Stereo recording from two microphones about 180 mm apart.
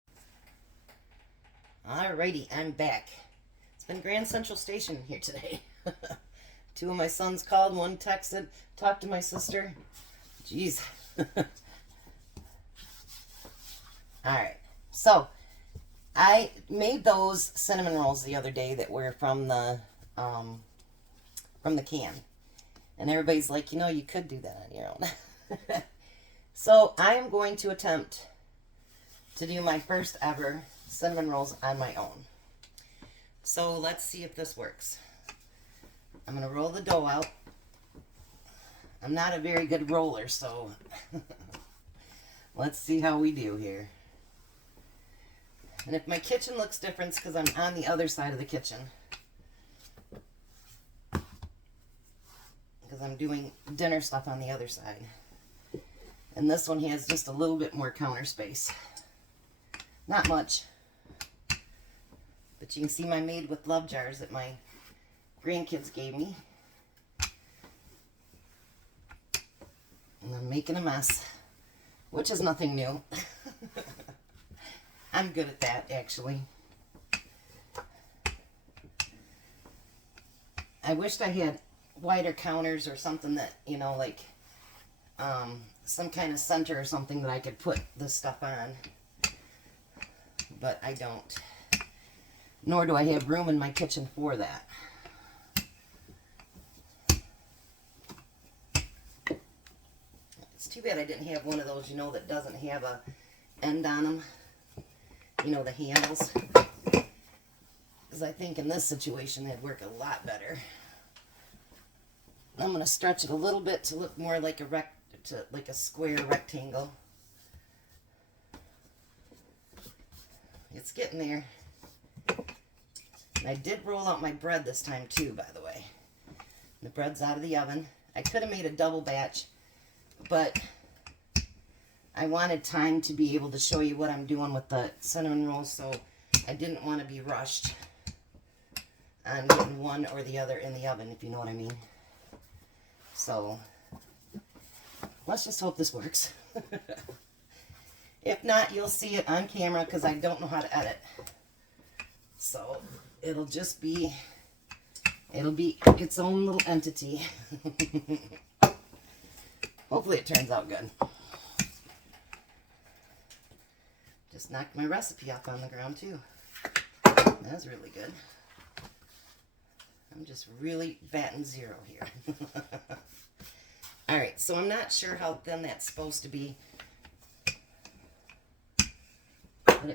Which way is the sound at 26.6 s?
30° right (ahead or behind).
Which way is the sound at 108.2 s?
40° right (ahead or behind).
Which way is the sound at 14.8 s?
30° right (ahead or behind).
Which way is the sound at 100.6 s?
50° right (ahead or behind).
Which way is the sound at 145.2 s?
35° right (ahead or behind).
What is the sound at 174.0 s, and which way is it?
Speech, 45° right (ahead or behind).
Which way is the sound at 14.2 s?
30° right (ahead or behind).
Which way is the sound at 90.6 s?
45° right (ahead or behind).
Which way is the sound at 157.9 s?
40° right (ahead or behind).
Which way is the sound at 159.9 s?
40° right (ahead or behind).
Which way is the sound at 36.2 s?
40° right (ahead or behind).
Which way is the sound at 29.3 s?
30° right (ahead or behind).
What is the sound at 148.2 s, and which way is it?
Speech, 45° right (ahead or behind).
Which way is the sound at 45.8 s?
45° right (ahead or behind).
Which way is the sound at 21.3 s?
30° right (ahead or behind).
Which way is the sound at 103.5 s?
45° right (ahead or behind).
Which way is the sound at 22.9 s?
30° right (ahead or behind).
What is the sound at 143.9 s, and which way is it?
Dog, 10° right (ahead or behind).